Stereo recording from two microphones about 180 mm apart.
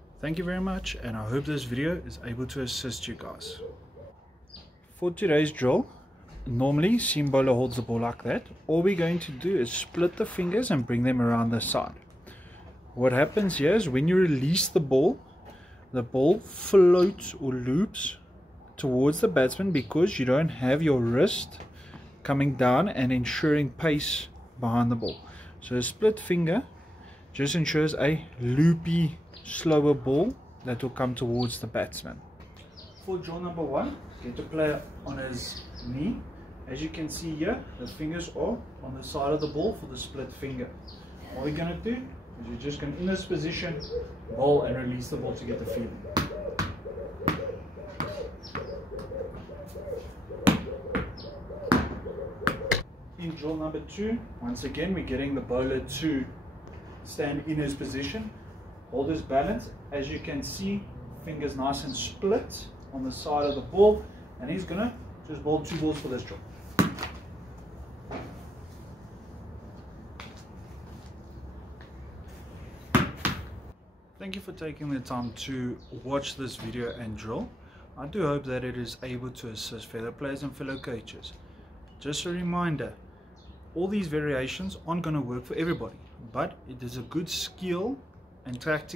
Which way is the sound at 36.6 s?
10° right (ahead or behind).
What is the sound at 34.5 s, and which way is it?
Speech, 10° right (ahead or behind).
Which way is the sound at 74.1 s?
Centre (ahead or behind).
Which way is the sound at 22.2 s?
5° left (ahead or behind).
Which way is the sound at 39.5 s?
10° right (ahead or behind).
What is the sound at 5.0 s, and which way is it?
Speech, 10° left (ahead or behind).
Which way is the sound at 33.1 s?
10° right (ahead or behind).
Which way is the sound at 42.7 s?
15° right (ahead or behind).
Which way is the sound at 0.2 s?
Centre (ahead or behind).